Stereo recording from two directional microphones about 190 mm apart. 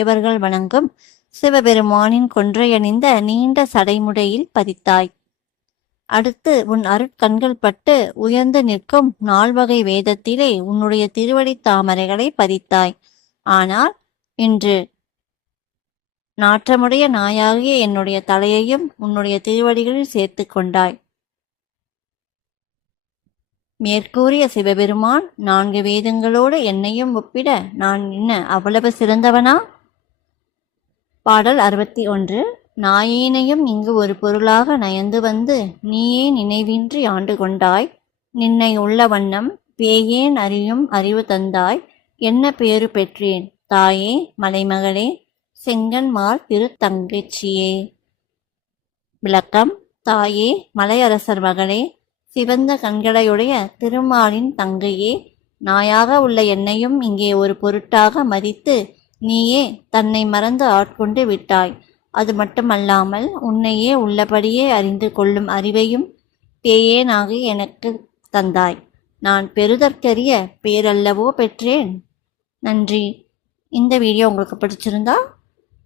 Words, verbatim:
இவர்கள் வணங்கும் சிவபெருமானின் கொன்றையணிந்த நீண்ட சடைமுடையில் பதித்தாய். அடுத்து உன் அருட்கண்கள் பட்டு உயர்ந்து நிற்கும் நால்வகை வேதத்திலே உன்னுடைய திருவடி தாமரைகளை பதித்தாய். ஆனால் இன்று நாற்றமுடைய நாயாகிய என்னுடைய தலையையும் உன்னுடைய திருவடிகளில் சேர்த்து கொண்டாய். மேற்கூறிய சிவபெருமான் நான்கு வேதங்களோடு என்னையும் ஒப்பிட நான் என்ன அவ்வளவு சிறந்தவனா? பாடல் அறுபத்தி ஒன்று. நாயேனையும் இங்கு ஒரு பொருளாக நயந்து வந்து நீயே நினைவின்றி ஆண்டு கொண்டாய். நின்னை உள்ள வண்ணம் பேயேன் அறியும் அறிவு தந்தாய். என்ன பேறு பெற்றேன் தாயே மலைமகளே செங்கன்மார் திருத்தங்கச்சியே. விளக்கம். தாயே மலையரசர் மகளே சிவந்த கண்களையுடைய திருமாலின் தங்கையே, நாயாக உள்ள என்னையும் இங்கே ஒரு பொருட்டாக மதித்து நீயே தன்னை மறந்து ஆட்கொண்டு விட்டாய். அது மட்டுமல்லாமல் உன்னையே உள்ளபடியே அறிந்து கொள்ளும் அறிவையும் பேயேனாகி எனக்கு தந்தாய். நான் பெறுதற்கரிய பேரல்லவோ பெற்றேன். நன்றி. இந்த வீடியோ உங்களுக்கு பிடிச்சிருந்தா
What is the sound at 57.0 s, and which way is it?
A woman's voice, 25° left (ahead or behind).